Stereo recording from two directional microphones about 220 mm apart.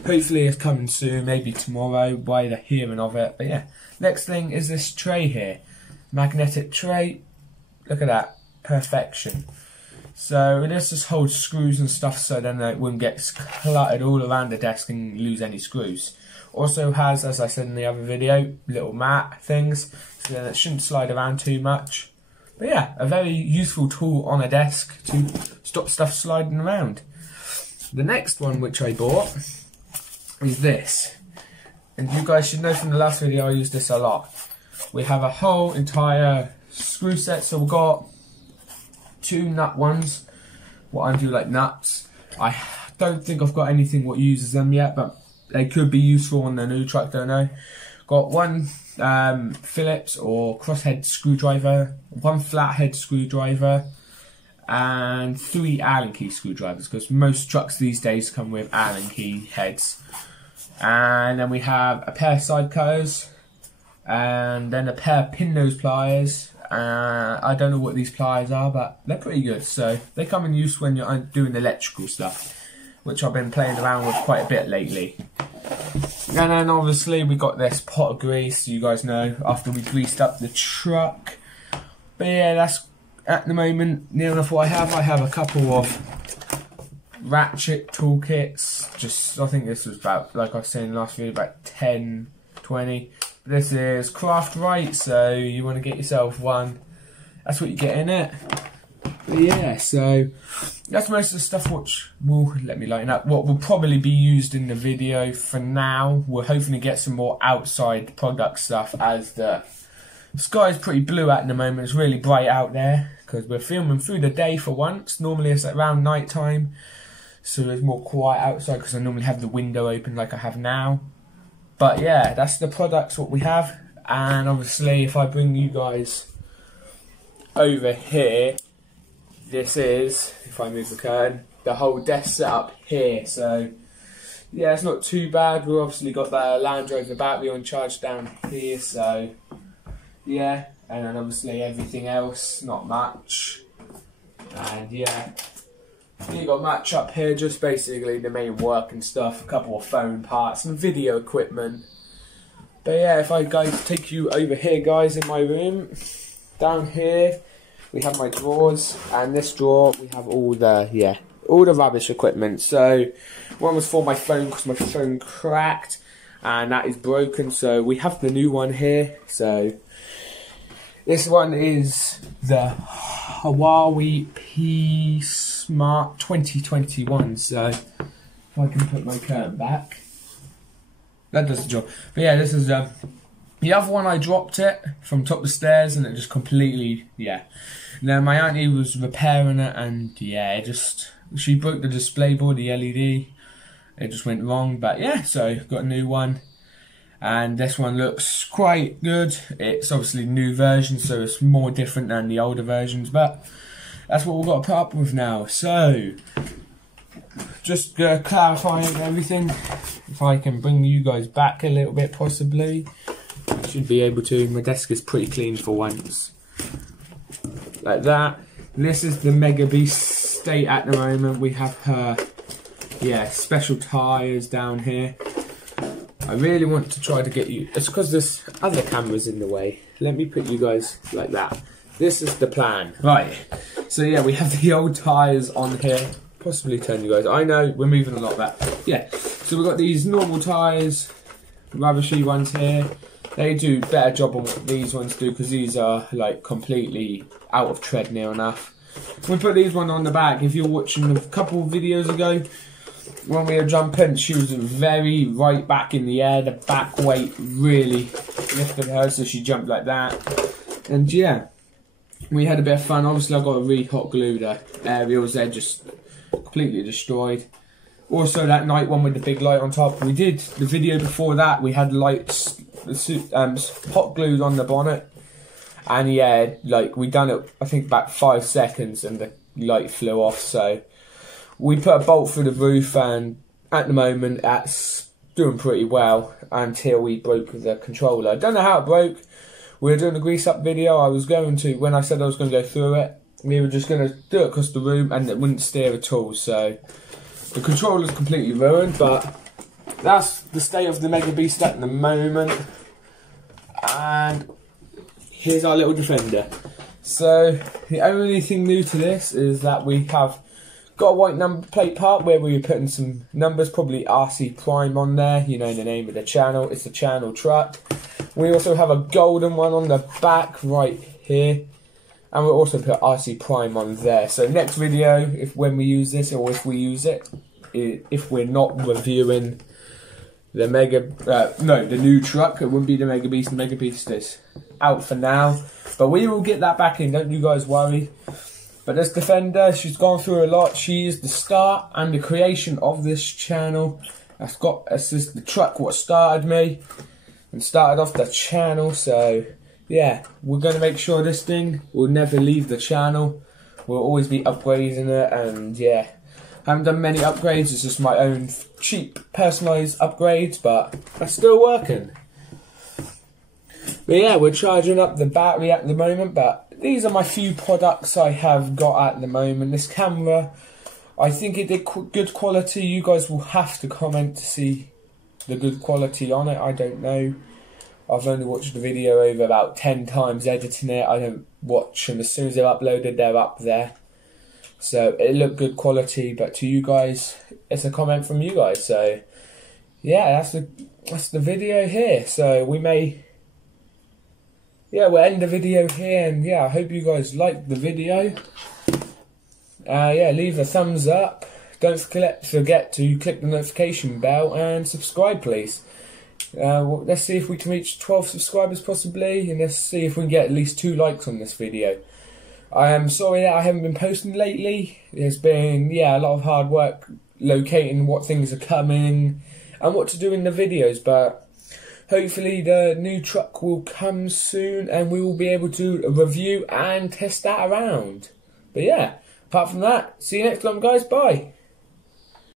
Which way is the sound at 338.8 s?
5° left (ahead or behind).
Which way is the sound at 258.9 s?
10° left (ahead or behind).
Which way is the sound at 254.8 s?
5° left (ahead or behind).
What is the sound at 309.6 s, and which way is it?
Speech, 10° left (ahead or behind).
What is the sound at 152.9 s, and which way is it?
Speech, 10° left (ahead or behind).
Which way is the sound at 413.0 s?
10° left (ahead or behind).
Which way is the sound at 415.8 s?
5° left (ahead or behind).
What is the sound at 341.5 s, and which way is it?
Speech, 5° left (ahead or behind).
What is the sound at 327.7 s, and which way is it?
Speech, 10° left (ahead or behind).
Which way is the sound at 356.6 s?
5° left (ahead or behind).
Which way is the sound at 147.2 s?
5° left (ahead or behind).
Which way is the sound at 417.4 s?
5° left (ahead or behind).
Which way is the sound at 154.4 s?
10° left (ahead or behind).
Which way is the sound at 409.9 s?
5° left (ahead or behind).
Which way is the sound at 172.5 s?
10° left (ahead or behind).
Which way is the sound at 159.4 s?
30° left (ahead or behind).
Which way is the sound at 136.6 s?
Centre (ahead or behind).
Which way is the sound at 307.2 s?
10° left (ahead or behind).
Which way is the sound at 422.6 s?
5° left (ahead or behind).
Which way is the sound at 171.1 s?
15° left (ahead or behind).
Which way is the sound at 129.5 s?
5° left (ahead or behind).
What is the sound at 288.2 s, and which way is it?
Speech, 10° left (ahead or behind).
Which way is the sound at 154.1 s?
5° right (ahead or behind).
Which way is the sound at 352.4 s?
Centre (ahead or behind).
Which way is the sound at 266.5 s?
5° left (ahead or behind).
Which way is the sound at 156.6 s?
20° left (ahead or behind).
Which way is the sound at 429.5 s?
10° left (ahead or behind).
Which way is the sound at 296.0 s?
5° left (ahead or behind).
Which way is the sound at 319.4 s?
5° left (ahead or behind).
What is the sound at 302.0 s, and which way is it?
Speech, 5° left (ahead or behind).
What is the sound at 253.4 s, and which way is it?
A man's voice, 5° left (ahead or behind).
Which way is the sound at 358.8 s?
5° left (ahead or behind).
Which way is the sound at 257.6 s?
5° left (ahead or behind).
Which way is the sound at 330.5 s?
Centre (ahead or behind).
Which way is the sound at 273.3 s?
5° left (ahead or behind).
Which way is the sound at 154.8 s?
Centre (ahead or behind).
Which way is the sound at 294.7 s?
5° left (ahead or behind).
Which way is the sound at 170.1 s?
25° left (ahead or behind).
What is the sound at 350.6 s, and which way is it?
Speech, 5° left (ahead or behind).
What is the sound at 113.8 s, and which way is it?
Speech, 5° left (ahead or behind).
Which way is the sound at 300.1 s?
10° left (ahead or behind).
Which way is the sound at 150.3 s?
10° left (ahead or behind).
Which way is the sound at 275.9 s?
5° left (ahead or behind).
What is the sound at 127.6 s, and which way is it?
Speech, 10° left (ahead or behind).